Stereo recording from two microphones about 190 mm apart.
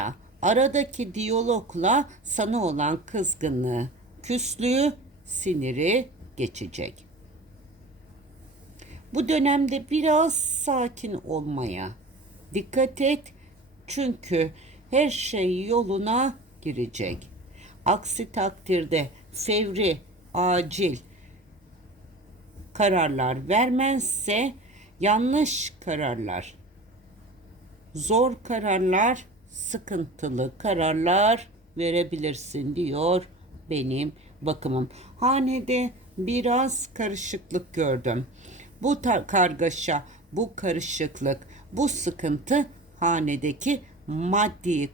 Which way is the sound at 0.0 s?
40° right (ahead or behind).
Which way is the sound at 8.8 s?
35° right (ahead or behind).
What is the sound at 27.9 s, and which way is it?
A woman's voice, 35° right (ahead or behind).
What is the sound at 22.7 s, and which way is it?
A woman's voice, 40° right (ahead or behind).